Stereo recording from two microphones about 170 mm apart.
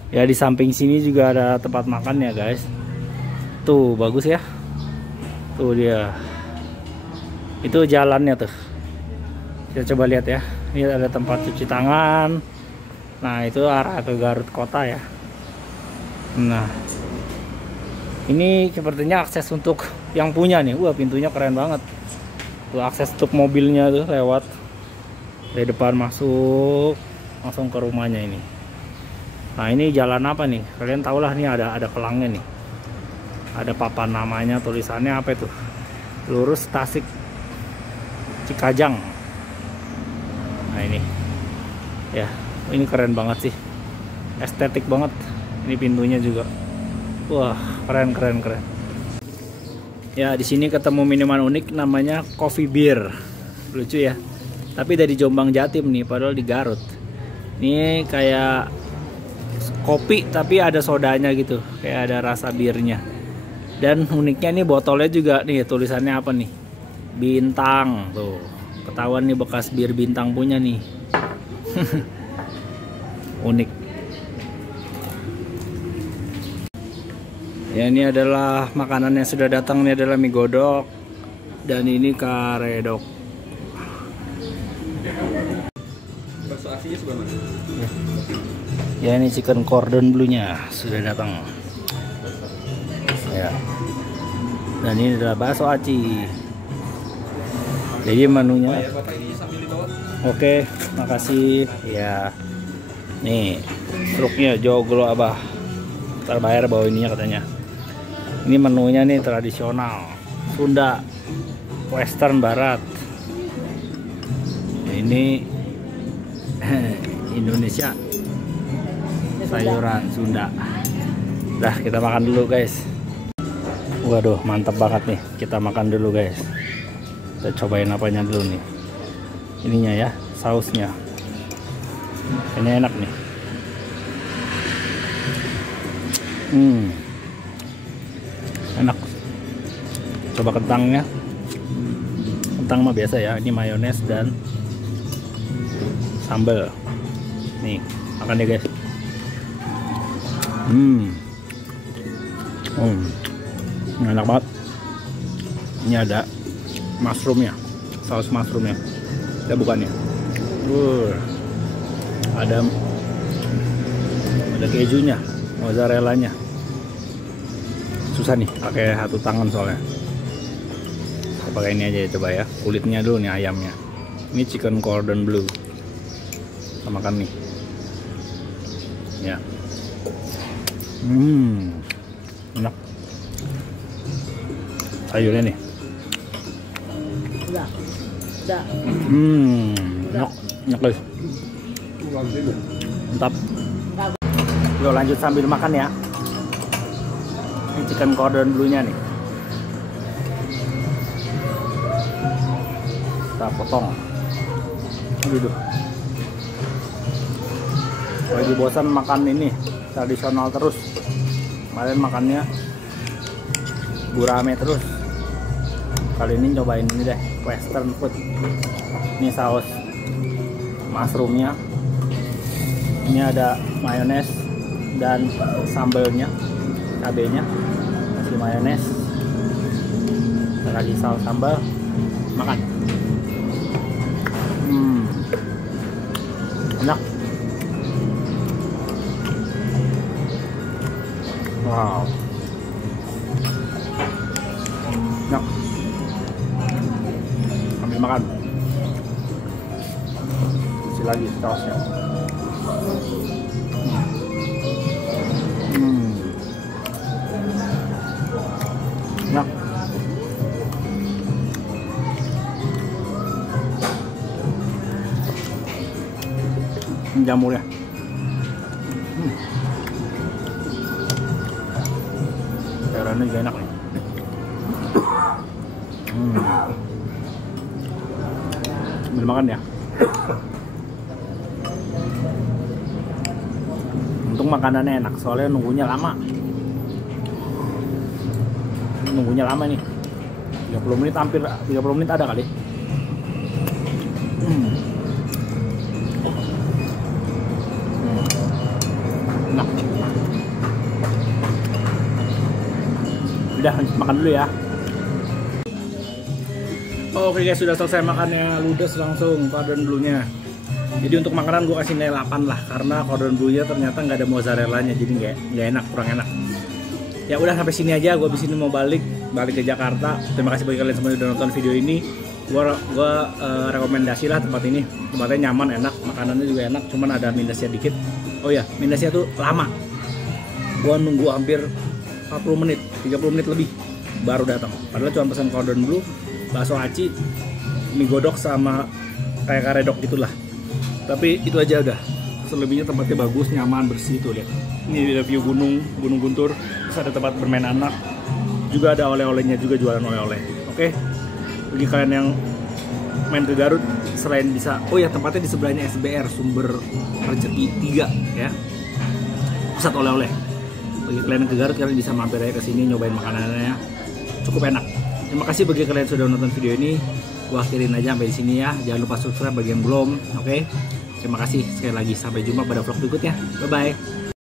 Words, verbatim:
Ya di samping sini juga ada tempat makan ya guys. Tuh bagus ya. Tuh dia. Itu jalannya tuh. Kita coba lihat ya. Ini ada tempat cuci tangan. Nah itu arah ke Garut Kota ya. Nah ini sepertinya akses untuk yang punya nih. Wah pintunya keren banget. Tuh akses untuk mobilnya tuh lewat dari depan masuk langsung ke rumahnya ini. Nah ini jalan apa nih? Kalian tau lah nih ada ada pelangnya nih. Ada papan namanya, tulisannya apa itu? Lurus Tasik Cikajang. Nah ini, ya ini keren banget sih, estetik banget. Ini pintunya juga, wah keren keren keren. Ya di sini ketemu minuman unik namanya Coffee Beer, lucu ya. Tapi dari Jombang Jatim nih, padahal di Garut. Ini kayak kopi tapi ada sodanya gitu, kayak ada rasa birnya. Dan uniknya nih botolnya juga nih tulisannya apa nih, Bintang. Tuh ketahuan nih bekas bir Bintang punya nih. Unik ya. Ini adalah makanan yang sudah datang. Ini adalah mie godok dan ini karedok. Bakso asinya sebelah mana? Ya ini chicken cordon bleu-nya sudah datang. Ya. Dan ini adalah bakso aci. Jadi menunya. Oke, makasih. Ya. Nih, struknya joglo abah. Terbayar bawa ininya katanya. Ini menunya nih tradisional Sunda, Western Barat. Ini Indonesia, sayuran Sunda. Dah kita makan dulu guys. Waduh mantap banget nih. Kita makan dulu guys. Kita cobain apanya dulu nih. Ininya ya, sausnya. Ini enak nih. Hmm, enak. Coba kentangnya. Kentang mah biasa ya. Ini mayones dan sambal. Nih, makan deh guys. Hmm, hmm, enak banget. Ini ada mushroomnya, saus mushroomnya. Ya bukannya. Uh, ada ada kejunya, mozzarellanya. Susah nih pakai satu tangan soalnya. Saya pakai ini aja ya, coba ya. Kulitnya dulu nih ayamnya. Ini chicken cordon bleu. Kita makan nih. Ya. Hmm, enak. Sayurnya nih. Udah. Hmm, nyok, nyok guys. Mantap. Yuk lanjut sambil makan ya. Ini chicken cordon bleu-nya nih. Kita potong. Gitu. Lagi bosan makan ini tradisional terus. Kemarin makannya gurame terus. Kali ini cobain ini deh, western food. Ini saus mushroomnya. Ini ada mayones dan sambalnya, cabenya. Kasih mayones, kita kasih saus sambal, makan. Hmm, enak. Wow, enak. Ambil makan. Isi lagi sausnya. Hmm, enak. Jamurnya. Hmm. Sayurannya juga enak nih. Hmm. Ambil makan ya. Untung makanannya enak, soalnya nunggunya lama. Nunggunya lama nih. tiga puluh menit, hampir tiga puluh menit ada kali. Hmm. Nah, udah makan dulu ya. Oke guys, sudah selesai makannya, ludes langsung cordon bleu-nya. Jadi untuk makanan gue kasih nilai delapan lah, karena cordon bleu-nya ternyata nggak ada mozzarella-nya, jadi nggak nggak enak, kurang enak. Ya udah sampai sini aja, gue abis ini mau balik balik ke Jakarta. Terima kasih bagi kalian semua yang udah nonton video ini. Gue gue uh, rekomendasi lah tempat ini, tempatnya nyaman, enak, makanannya juga enak, cuman ada minusnya dikit. Oh ya, minusnya tuh lama. Gue nunggu hampir empat puluh menit, tiga puluh menit lebih baru datang. Padahal cuma pesan cordon bleu, bakso aci, mie godok sama kayak karedok gitulah. Tapi itu aja udah. Selebihnya tempatnya bagus, nyaman, bersih tuh lihat. Ini ada view gunung, Gunung Guntur. Terus ada tempat bermain anak. Juga ada oleh-olehnya, juga jualan oleh-oleh. Oke. Bagi kalian yang main ke Garut, selain bisa, oh ya tempatnya di sebelahnya S B R, Sumber Rezeki tiga ya. Pusat oleh-oleh. Bagi kalian yang ke Garut, kalian bisa mampir aja ke sini nyobain makanannya. Cukup enak. Terima kasih bagi kalian yang sudah nonton video ini. Gua akhirin aja sampai di sini ya. Jangan lupa subscribe bagi yang belum. Oke. Terima kasih sekali lagi. Sampai jumpa pada vlog berikutnya. Bye bye.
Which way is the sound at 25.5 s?
10° right (ahead or behind).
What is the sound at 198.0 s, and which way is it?
Speech, 5° left (ahead or behind).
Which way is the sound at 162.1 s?
5° left (ahead or behind).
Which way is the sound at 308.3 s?
35° right (ahead or behind).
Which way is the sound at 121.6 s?
5° left (ahead or behind).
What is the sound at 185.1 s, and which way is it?
Speech, centre (ahead or behind).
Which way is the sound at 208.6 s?
Centre (ahead or behind).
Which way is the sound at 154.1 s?
5° right (ahead or behind).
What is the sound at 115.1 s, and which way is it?
Speech, centre (ahead or behind).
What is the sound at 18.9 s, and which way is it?
Speech, centre (ahead or behind).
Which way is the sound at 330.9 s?
5° left (ahead or behind).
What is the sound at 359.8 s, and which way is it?
A man's voice, 5° left (ahead or behind).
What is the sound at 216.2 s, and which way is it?
Speech, centre (ahead or behind).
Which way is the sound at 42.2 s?
Centre (ahead or behind).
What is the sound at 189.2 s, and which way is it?
Speech, 5° right (ahead or behind).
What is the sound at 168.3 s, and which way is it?
Speech, centre (ahead or behind).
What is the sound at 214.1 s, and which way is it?
Speech, 5° left (ahead or behind).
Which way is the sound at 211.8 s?
Centre (ahead or behind).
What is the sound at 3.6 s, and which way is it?
Speech, 5° right (ahead or behind).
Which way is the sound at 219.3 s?
Centre (ahead or behind).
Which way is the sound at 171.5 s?
Centre (ahead or behind).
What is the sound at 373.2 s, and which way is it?
Speech, 5° left (ahead or behind).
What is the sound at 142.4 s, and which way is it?
Speech, 5° right (ahead or behind).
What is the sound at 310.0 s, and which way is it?
A man's voice, 15° left (ahead or behind).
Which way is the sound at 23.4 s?
Centre (ahead or behind).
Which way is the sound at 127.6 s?
5° right (ahead or behind).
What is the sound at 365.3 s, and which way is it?
Speech, 5° left (ahead or behind).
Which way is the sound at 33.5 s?
5° right (ahead or behind).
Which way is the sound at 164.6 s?
5° left (ahead or behind).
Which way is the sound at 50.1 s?
Centre (ahead or behind).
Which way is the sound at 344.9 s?
5° left (ahead or behind).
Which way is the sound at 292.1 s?
Centre (ahead or behind).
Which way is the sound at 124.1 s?
Centre (ahead or behind).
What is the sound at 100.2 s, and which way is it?
Speech, 45° left (ahead or behind).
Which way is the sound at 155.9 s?
Centre (ahead or behind).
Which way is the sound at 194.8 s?
5° left (ahead or behind).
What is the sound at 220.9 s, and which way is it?
Speech, centre (ahead or behind).